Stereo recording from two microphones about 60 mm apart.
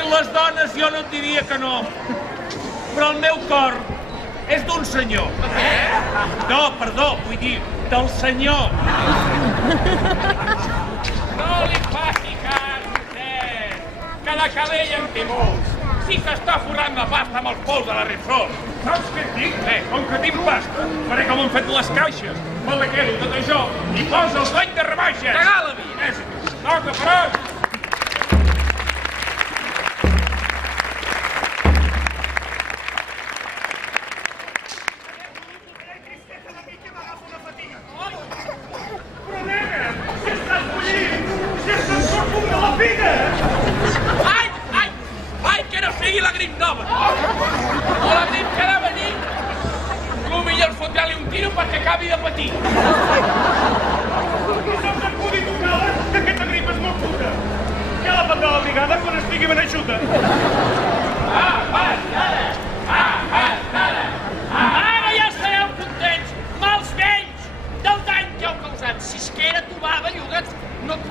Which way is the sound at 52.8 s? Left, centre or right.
Left.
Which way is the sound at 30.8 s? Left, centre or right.
Centre.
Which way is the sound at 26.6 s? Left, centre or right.
Centre.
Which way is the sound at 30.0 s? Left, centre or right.
Centre.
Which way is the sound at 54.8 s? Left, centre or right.
Centre.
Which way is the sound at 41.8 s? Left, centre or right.
Centre.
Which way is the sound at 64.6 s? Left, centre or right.
Centre.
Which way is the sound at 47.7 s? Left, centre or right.
Centre.